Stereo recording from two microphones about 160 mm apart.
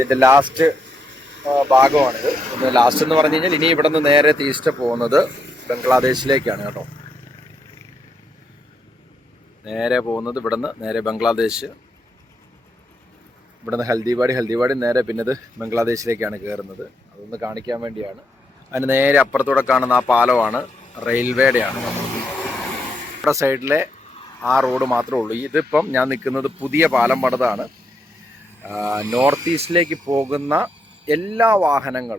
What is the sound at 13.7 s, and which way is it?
A man's voice, 20° right (ahead or behind).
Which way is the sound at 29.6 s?
30° right (ahead or behind).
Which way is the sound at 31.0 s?
35° right (ahead or behind).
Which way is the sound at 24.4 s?
Centre (ahead or behind).